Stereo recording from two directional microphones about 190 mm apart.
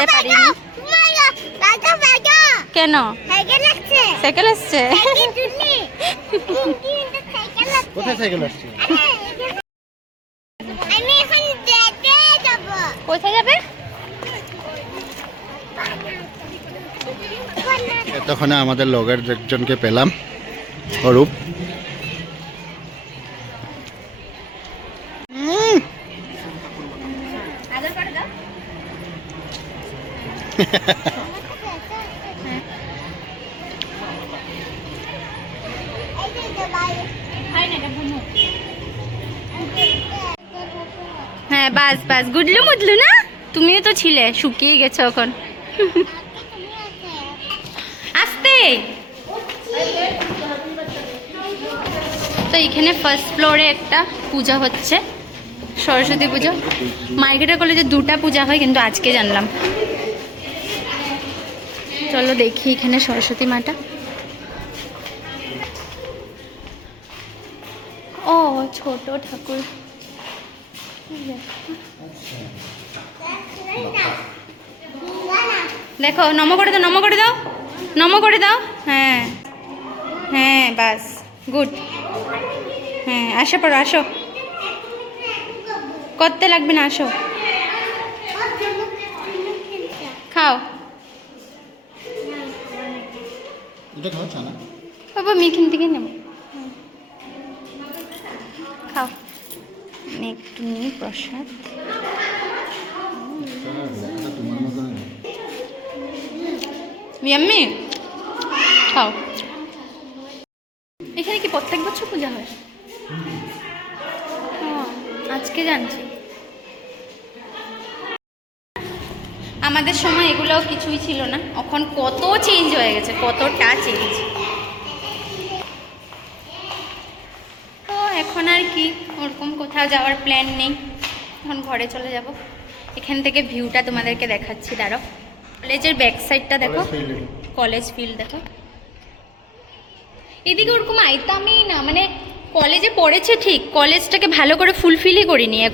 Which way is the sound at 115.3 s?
5° right (ahead or behind).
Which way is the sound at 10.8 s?
35° left (ahead or behind).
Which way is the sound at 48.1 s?
5° right (ahead or behind).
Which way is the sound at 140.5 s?
35° left (ahead or behind).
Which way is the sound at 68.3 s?
10° left (ahead or behind).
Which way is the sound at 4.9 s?
15° left (ahead or behind).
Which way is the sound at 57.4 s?
5° right (ahead or behind).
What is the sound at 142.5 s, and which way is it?
A woman's voice, 45° left (ahead or behind).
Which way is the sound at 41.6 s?
5° left (ahead or behind).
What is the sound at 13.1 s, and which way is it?
Speech, 5° left (ahead or behind).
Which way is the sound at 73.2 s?
25° left (ahead or behind).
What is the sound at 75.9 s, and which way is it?
A woman's voice, 5° left (ahead or behind).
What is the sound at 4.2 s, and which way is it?
A man's voice, centre (ahead or behind).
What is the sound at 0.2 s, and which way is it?
Children playing, 20° left (ahead or behind).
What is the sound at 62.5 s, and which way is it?
A woman's voice, 20° right (ahead or behind).